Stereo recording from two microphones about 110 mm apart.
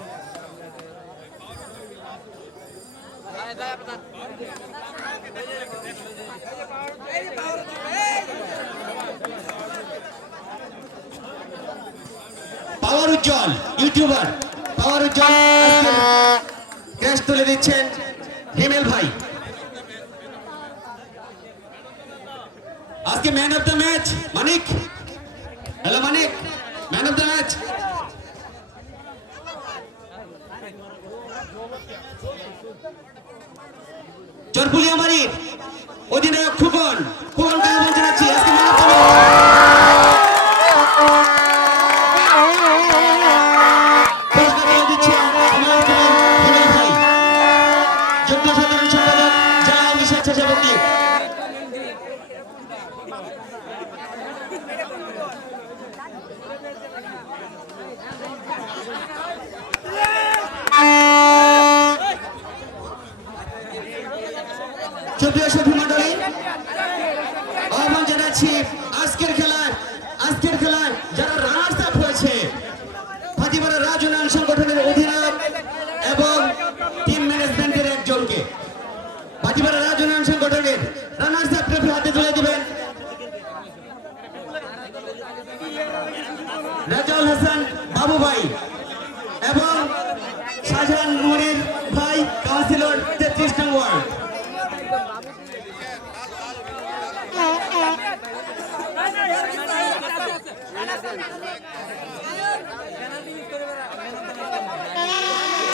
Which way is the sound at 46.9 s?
40° left (ahead or behind).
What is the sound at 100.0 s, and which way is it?
Chatter, 20° left (ahead or behind).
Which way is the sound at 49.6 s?
35° right (ahead or behind).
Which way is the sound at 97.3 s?
35° left (ahead or behind).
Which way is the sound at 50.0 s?
35° right (ahead or behind).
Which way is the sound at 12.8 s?
30° right (ahead or behind).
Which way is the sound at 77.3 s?
35° right (ahead or behind).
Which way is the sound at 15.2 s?
40° left (ahead or behind).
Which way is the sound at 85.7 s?
35° left (ahead or behind).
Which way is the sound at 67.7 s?
35° right (ahead or behind).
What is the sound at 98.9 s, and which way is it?
Chatter, 35° left (ahead or behind).